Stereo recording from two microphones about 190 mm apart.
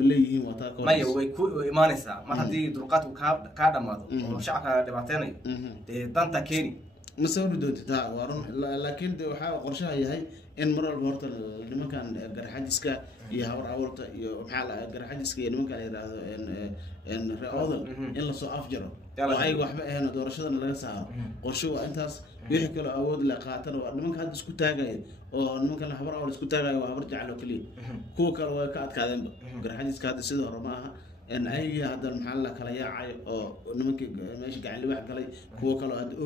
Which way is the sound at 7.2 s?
60° left (ahead or behind).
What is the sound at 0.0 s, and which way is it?
A man's voice, 60° left (ahead or behind).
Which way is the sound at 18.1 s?
55° left (ahead or behind).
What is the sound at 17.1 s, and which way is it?
A man's voice, 60° left (ahead or behind).